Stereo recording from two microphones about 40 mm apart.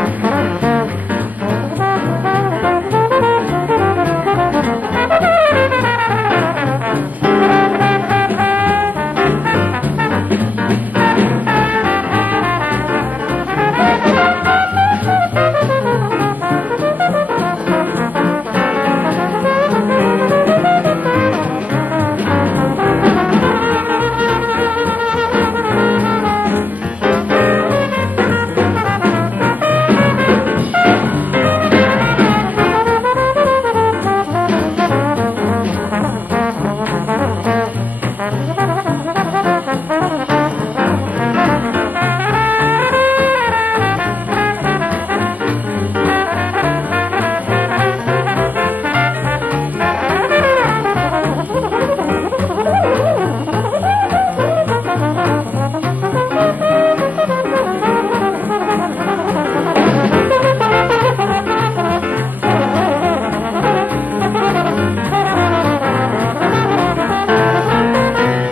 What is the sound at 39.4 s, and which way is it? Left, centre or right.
Music, right.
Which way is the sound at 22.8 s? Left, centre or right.
Right.